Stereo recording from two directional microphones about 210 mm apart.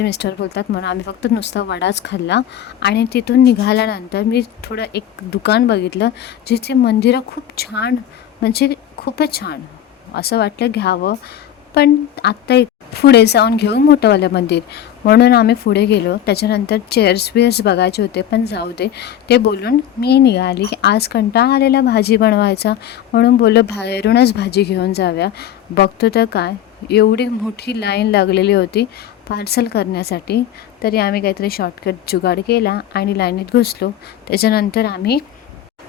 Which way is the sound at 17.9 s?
50° left (ahead or behind).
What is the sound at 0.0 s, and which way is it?
Speech, 50° left (ahead or behind).